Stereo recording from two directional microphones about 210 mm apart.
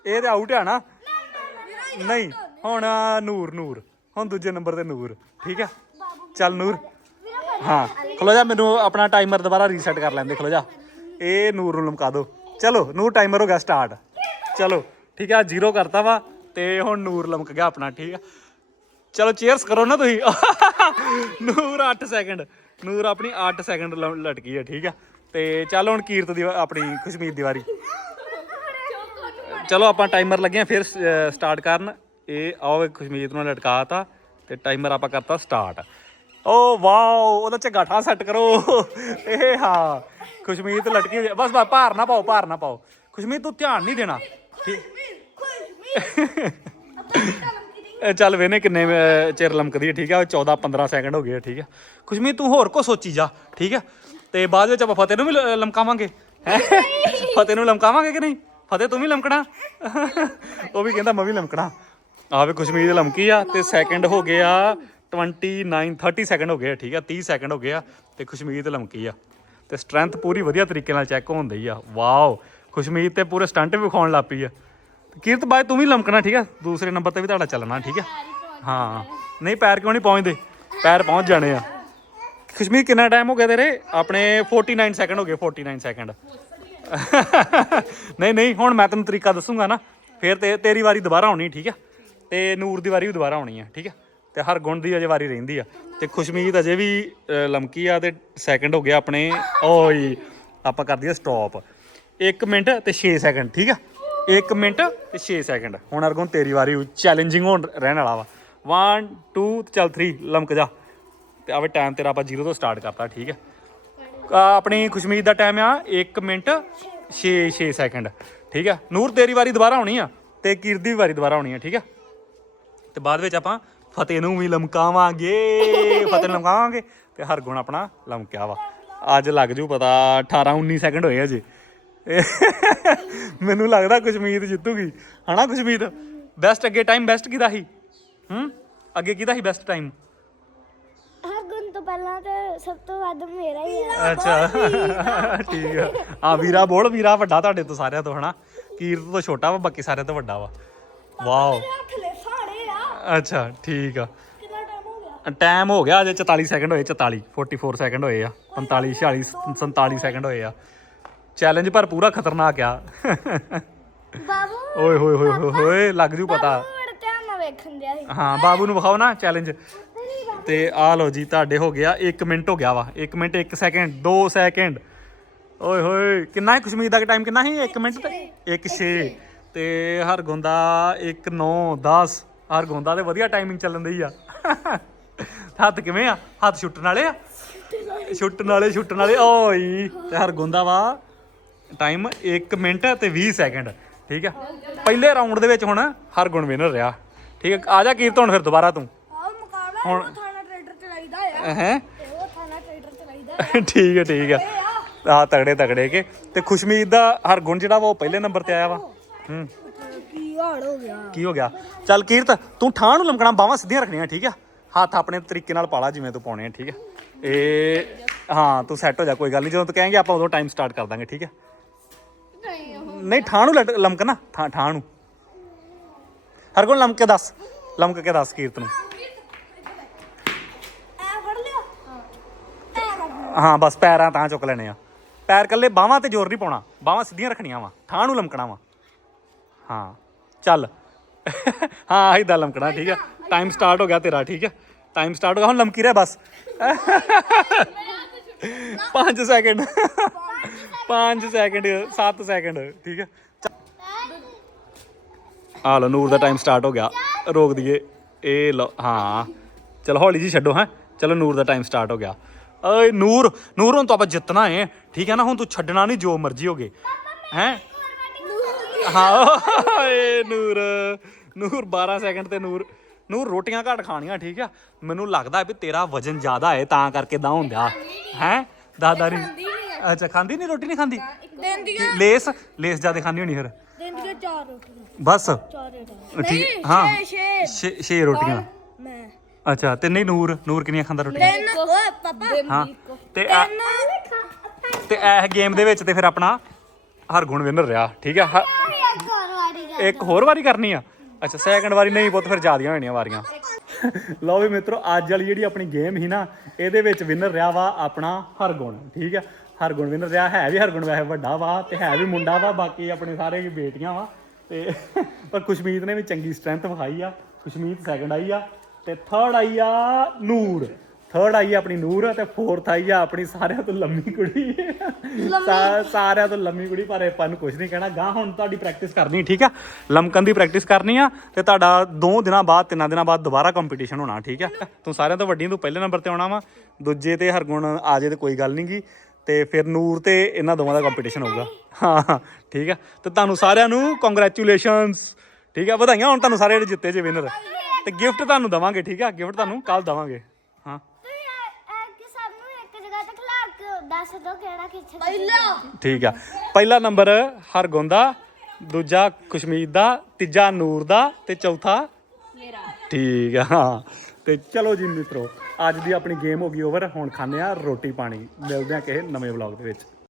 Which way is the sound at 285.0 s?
15° right (ahead or behind).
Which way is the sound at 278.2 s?
5° left (ahead or behind).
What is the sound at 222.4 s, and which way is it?
Music, centre (ahead or behind).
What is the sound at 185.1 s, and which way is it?
A man's voice, 5° right (ahead or behind).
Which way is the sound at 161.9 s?
5° right (ahead or behind).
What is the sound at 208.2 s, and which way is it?
A man's voice, 10° right (ahead or behind).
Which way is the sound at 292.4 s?
10° right (ahead or behind).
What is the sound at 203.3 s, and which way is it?
A man's voice, 5° right (ahead or behind).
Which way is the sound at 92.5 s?
5° right (ahead or behind).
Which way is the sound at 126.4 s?
15° right (ahead or behind).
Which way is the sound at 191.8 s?
5° right (ahead or behind).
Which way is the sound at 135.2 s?
20° right (ahead or behind).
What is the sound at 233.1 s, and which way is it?
Speech, 10° right (ahead or behind).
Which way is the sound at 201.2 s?
5° right (ahead or behind).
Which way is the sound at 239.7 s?
10° right (ahead or behind).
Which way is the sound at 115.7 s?
5° right (ahead or behind).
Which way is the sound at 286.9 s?
55° right (ahead or behind).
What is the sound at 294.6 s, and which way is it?
Speech, centre (ahead or behind).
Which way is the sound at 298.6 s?
10° left (ahead or behind).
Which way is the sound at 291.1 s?
55° right (ahead or behind).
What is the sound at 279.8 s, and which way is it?
A man's voice, 20° left (ahead or behind).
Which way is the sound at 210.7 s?
5° right (ahead or behind).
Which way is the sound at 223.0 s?
15° right (ahead or behind).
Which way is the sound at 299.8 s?
10° right (ahead or behind).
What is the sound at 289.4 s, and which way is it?
A man's voice, 10° right (ahead or behind).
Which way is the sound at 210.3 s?
15° right (ahead or behind).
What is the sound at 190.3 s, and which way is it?
Speech, 25° right (ahead or behind).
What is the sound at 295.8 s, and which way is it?
A man's voice, 10° right (ahead or behind).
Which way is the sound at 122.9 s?
Centre (ahead or behind).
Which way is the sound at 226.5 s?
20° right (ahead or behind).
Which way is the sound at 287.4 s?
Centre (ahead or behind).